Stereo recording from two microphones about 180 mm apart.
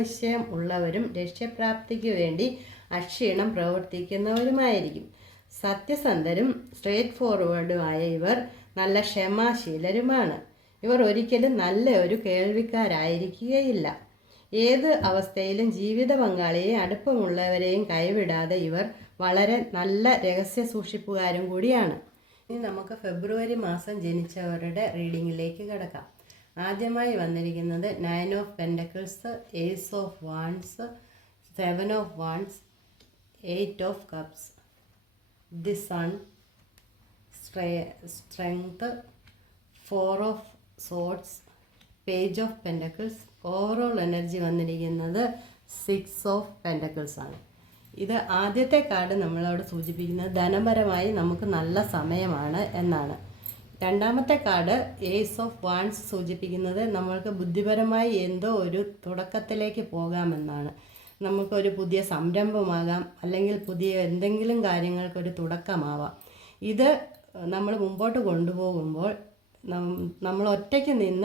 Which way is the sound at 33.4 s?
40° right (ahead or behind).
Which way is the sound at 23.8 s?
45° right (ahead or behind).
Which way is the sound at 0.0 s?
35° right (ahead or behind).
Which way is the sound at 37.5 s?
40° right (ahead or behind).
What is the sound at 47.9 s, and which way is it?
A woman's voice, 35° right (ahead or behind).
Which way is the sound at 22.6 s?
50° right (ahead or behind).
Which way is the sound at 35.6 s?
45° right (ahead or behind).